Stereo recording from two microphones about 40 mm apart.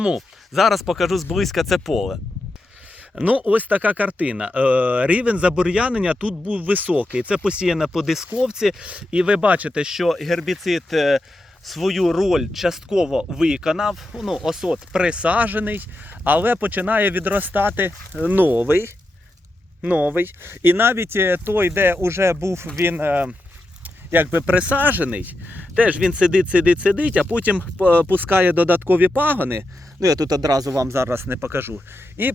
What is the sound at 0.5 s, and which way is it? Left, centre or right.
Speech, centre.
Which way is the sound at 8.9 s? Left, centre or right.
Right.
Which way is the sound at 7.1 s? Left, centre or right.
Right.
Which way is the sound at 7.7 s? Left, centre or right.
Centre.